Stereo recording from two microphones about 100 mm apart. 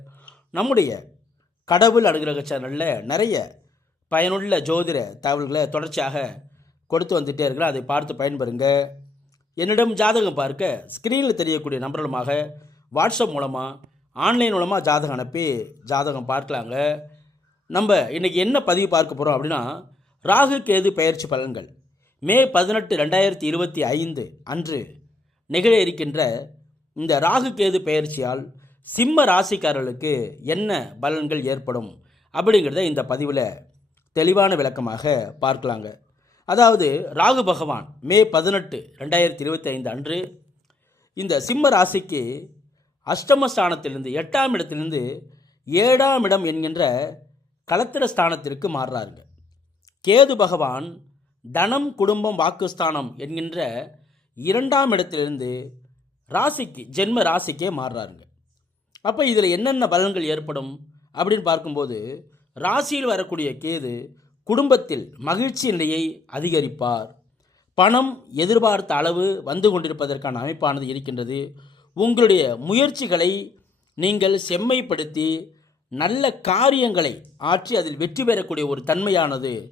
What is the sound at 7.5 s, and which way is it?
Speech, 15° left (ahead or behind).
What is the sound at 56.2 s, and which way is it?
Speech, 20° left (ahead or behind).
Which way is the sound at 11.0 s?
40° left (ahead or behind).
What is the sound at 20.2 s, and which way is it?
Speech, 15° left (ahead or behind).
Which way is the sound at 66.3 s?
15° left (ahead or behind).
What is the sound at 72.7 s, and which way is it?
Speech, 65° left (ahead or behind).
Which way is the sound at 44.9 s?
35° left (ahead or behind).